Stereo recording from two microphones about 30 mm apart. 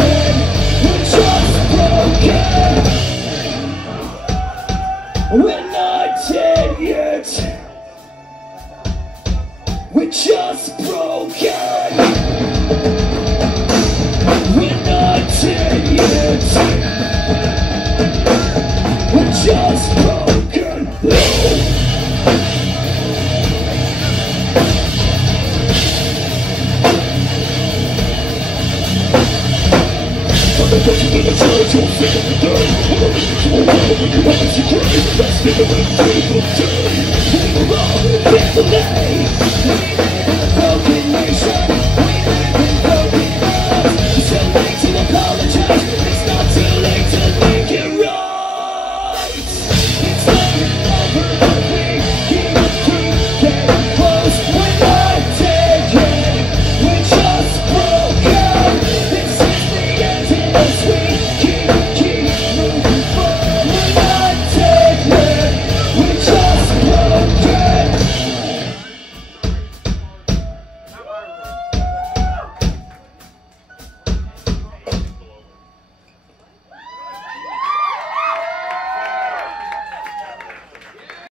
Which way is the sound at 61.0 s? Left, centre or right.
Right.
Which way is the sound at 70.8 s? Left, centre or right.
Right.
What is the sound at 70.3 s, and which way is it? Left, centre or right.
Music, right.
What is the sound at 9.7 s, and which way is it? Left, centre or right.
Music, right.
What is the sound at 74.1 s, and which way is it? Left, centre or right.
Music, right.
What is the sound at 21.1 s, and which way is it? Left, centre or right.
Music, right.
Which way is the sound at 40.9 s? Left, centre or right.
Right.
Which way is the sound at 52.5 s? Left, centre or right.
Right.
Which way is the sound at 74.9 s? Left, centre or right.
Right.